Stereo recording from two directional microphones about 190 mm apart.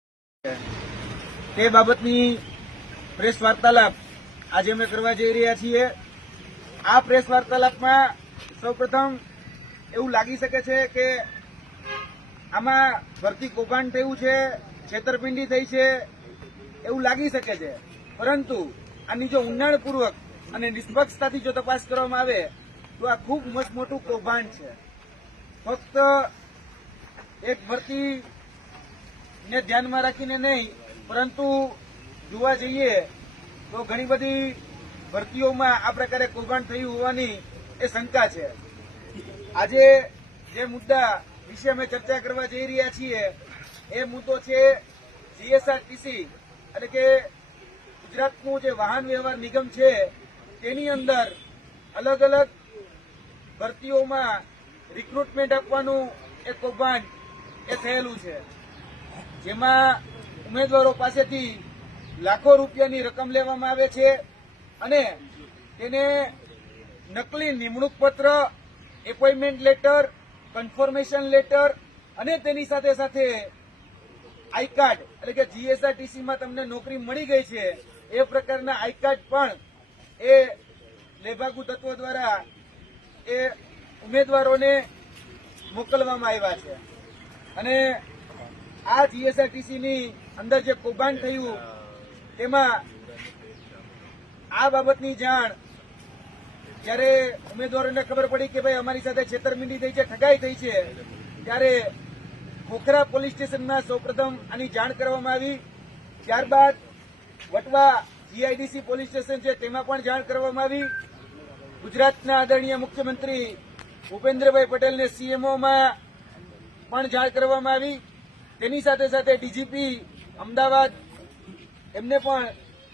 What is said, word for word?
તે બાબતની પ્રેસ વાર્તાલાપ આજે અમે કરવા જઈ રહ્યા છીએ. આ પ્રેસ વાર્તાલાપમાં સૌપ્રથમ એવું લાગી શકે છે કે આમાં ભરતી કૌભાંડ થયું છે, છેતરપિંડી થઈ છે એવું લાગી શકે છે, પરંતુ આની જો ઊંડાણપૂર્વક અને નિષ્પક્ષતાથી જો તપાસ કરવામાં આવે તો આ ખૂબ મસ્ત મોટું કૌભાંડ છે. ફક્ત એક ભરતીને ધ્યાનમાં રાખીને નહીં, પરંતુ જોવા જઈએ તો ઘણી બધી ભરતીઓમાં આ પ્રકારે કૌભાંડ થયું હોવાની એ શંકા છે. આજે જે મુદ્દા વિશે અમે ચર્ચા કરવા જઈ રહ્યા છીએ એ મુદ્દો છે જીએસઆરટીસી એટલે કે ગુજરાતનું જે વાહન વ્યવહાર નિગમ છે તેની અંદર અલગ અલગ ભરતીઓમાં રિક્રુટમેન્ટ આપવાનું એક કૌભાંડ એ થયેલું છે, જેમાં ઉમેદવારો પાસેથી લાખો રૂપિયાની રકમ લેવામાં આવે છે અને તેને નકલી નિમણૂક પત્ર, એપોઇન્ટમેન્ટ લેટર, કન્ફર્મેશન લેટર અને તેની સાથે સાથે આઈ કાર્ડ એટલે કે જીએસઆરટીસીમાં તમને નોકરી મળી ગઈ છે એ પ્રકારના આઈ કાર્ડ પણ એ લેભાગુ તત્વો દ્વારા એ ઉમેદવારોને મોકલવામાં આવ્યા છે. અને આ જીએસઆરટીસીની અંદર જે કૌભાંડ થયું તેમાં આ બાબતની જાણ જ્યારે ઉમેદવારોને ખબર પડી કે ભાઈ અમારી સાથે છેતરપિંડી થઈ છે, ઠગાઈ થઈ છે, ત્યારે ખોખરા પોલીસ સ્ટેશનમાં સૌપ્રથમ આની જાણ કરવામાં આવી. ત્યારબાદ વટવા જીઆઈડીસી પોલીસ સ્ટેશન છે તેમાં પણ જાણ કરવામાં આવી. ગુજરાતના આદરણીય મુખ્યમંત્રી ભૂપેન્દ્રભાઈ પટેલને સીએમઓમાં પણ જાણ કરવામાં આવી. તેની સાથે સાથે ડીજીપી અમદાવાદ એમને પણ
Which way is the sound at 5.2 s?
20° left (ahead or behind).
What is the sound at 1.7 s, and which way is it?
Speech, 10° left (ahead or behind).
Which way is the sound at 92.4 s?
10° left (ahead or behind).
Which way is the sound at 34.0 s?
10° left (ahead or behind).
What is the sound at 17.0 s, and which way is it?
Speech, 15° left (ahead or behind).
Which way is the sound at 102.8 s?
10° left (ahead or behind).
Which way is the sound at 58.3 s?
10° left (ahead or behind).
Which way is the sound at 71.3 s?
10° left (ahead or behind).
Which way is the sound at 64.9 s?
Centre (ahead or behind).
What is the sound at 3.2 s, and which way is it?
A man's voice, 20° left (ahead or behind).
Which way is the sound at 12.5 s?
15° left (ahead or behind).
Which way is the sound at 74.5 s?
10° left (ahead or behind).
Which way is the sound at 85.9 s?
15° left (ahead or behind).